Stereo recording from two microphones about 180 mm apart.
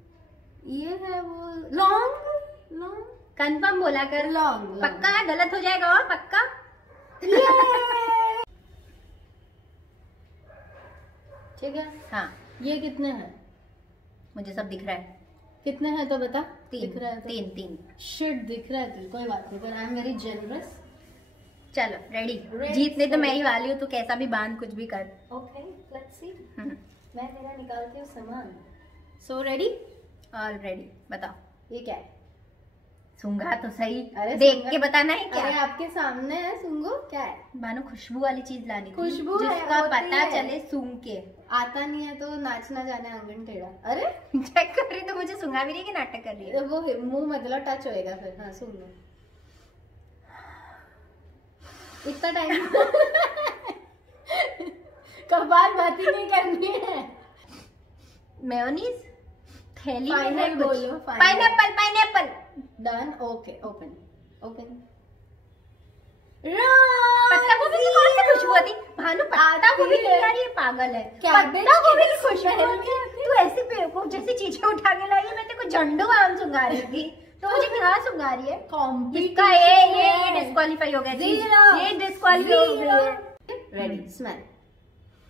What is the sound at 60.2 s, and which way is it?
A woman's voice, 5° left (ahead or behind).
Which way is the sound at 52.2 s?
20° right (ahead or behind).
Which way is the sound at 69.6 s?
Centre (ahead or behind).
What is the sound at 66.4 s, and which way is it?
Child singing, 25° right (ahead or behind).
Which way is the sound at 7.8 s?
20° right (ahead or behind).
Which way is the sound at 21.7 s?
Centre (ahead or behind).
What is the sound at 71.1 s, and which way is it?
A woman's voice, 25° right (ahead or behind).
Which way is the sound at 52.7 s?
20° right (ahead or behind).